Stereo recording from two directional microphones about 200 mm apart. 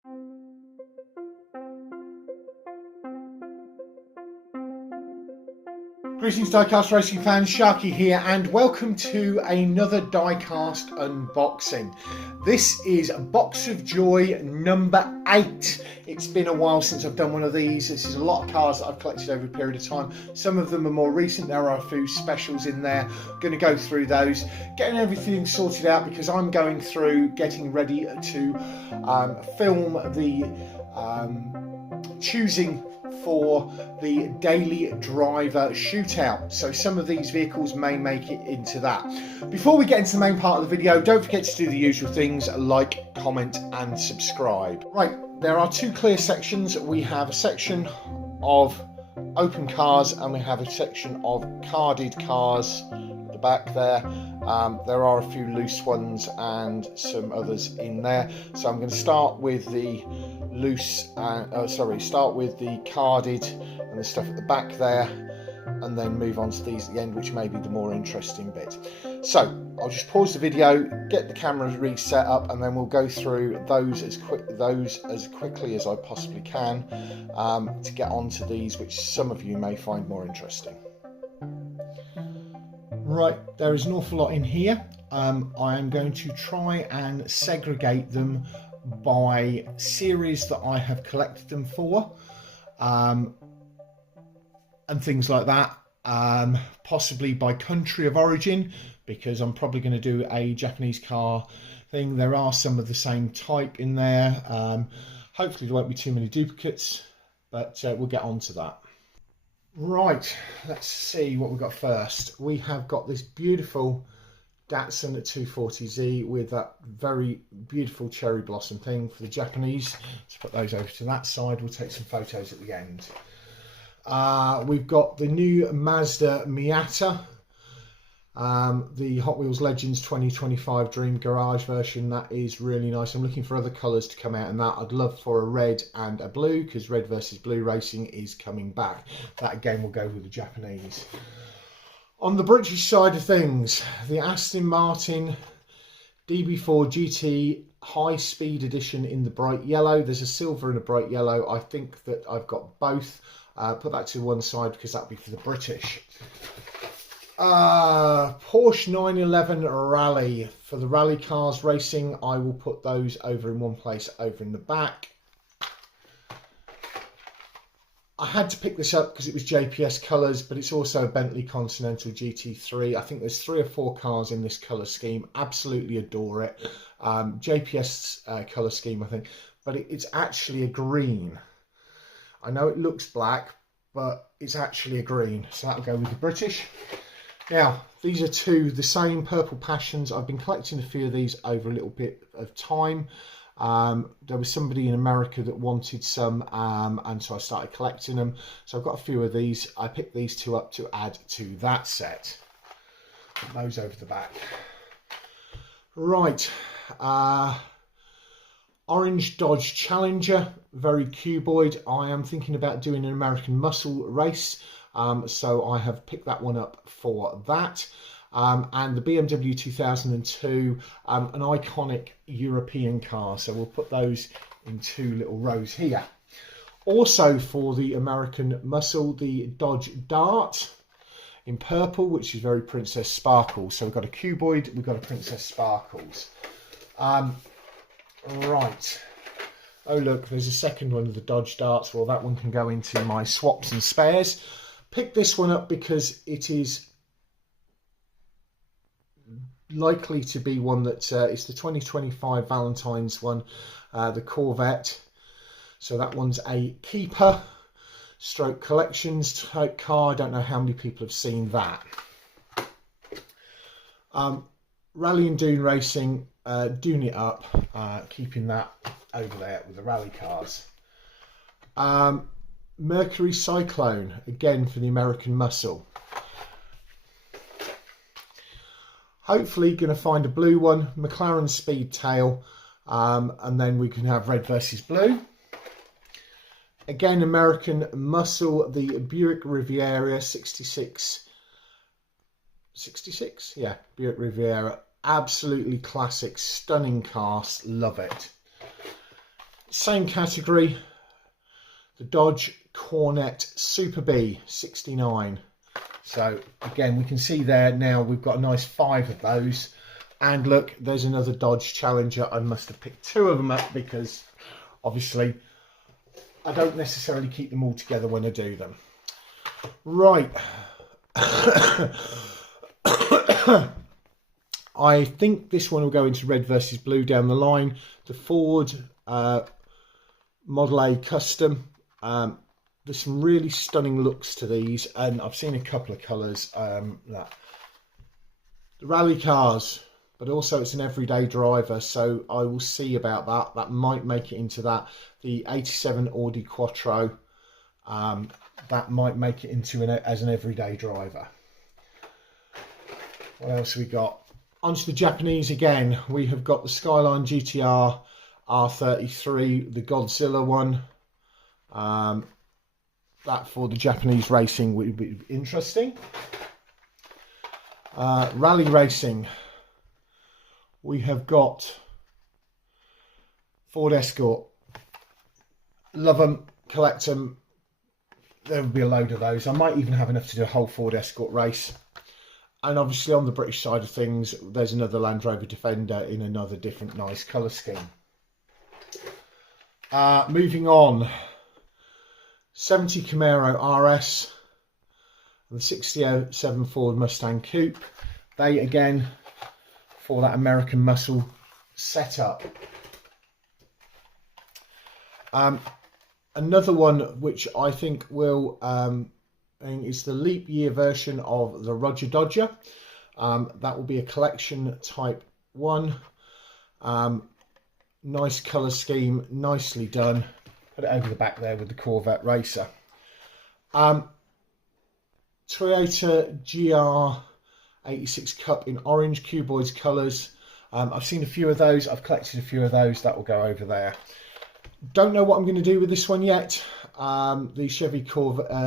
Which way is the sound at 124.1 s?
35° right (ahead or behind).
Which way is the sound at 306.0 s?
45° right (ahead or behind).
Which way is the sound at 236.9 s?
55° right (ahead or behind).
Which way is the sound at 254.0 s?
20° right (ahead or behind).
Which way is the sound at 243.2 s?
20° right (ahead or behind).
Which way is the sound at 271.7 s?
25° right (ahead or behind).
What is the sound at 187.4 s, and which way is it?
Speech, 40° right (ahead or behind).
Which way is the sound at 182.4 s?
20° right (ahead or behind).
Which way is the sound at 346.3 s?
25° right (ahead or behind).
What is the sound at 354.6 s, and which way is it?
Speech, 30° right (ahead or behind).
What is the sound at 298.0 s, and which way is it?
Speech, 60° right (ahead or behind).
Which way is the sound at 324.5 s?
25° right (ahead or behind).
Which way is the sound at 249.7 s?
20° right (ahead or behind).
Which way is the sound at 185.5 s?
40° right (ahead or behind).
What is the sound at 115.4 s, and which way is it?
Speech, 20° right (ahead or behind).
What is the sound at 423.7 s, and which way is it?
Speech, 35° right (ahead or behind).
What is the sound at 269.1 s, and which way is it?
Speech, 60° right (ahead or behind).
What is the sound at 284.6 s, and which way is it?
Speech, 55° right (ahead or behind).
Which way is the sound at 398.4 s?
60° right (ahead or behind).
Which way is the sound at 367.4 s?
30° right (ahead or behind).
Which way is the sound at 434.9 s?
30° right (ahead or behind).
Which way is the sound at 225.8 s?
55° right (ahead or behind).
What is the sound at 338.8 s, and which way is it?
Speech, 25° right (ahead or behind).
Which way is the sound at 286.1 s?
50° right (ahead or behind).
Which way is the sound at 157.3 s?
40° right (ahead or behind).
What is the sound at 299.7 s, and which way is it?
Speech, 30° right (ahead or behind).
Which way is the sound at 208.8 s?
25° right (ahead or behind).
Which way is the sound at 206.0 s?
25° right (ahead or behind).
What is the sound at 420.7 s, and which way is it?
Speech, 60° right (ahead or behind).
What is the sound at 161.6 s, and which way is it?
Speech, 25° right (ahead or behind).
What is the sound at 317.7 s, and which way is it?
Speech, 35° right (ahead or behind).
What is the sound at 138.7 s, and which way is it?
Speech, 30° right (ahead or behind).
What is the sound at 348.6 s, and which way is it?
Speech, 50° right (ahead or behind).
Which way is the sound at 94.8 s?
40° right (ahead or behind).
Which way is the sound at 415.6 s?
25° right (ahead or behind).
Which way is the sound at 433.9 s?
35° right (ahead or behind).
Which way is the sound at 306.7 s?
60° right (ahead or behind).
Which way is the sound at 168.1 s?
25° right (ahead or behind).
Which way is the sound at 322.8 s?
30° right (ahead or behind).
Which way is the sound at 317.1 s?
55° right (ahead or behind).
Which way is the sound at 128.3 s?
25° right (ahead or behind).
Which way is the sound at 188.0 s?
25° right (ahead or behind).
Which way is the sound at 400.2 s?
60° right (ahead or behind).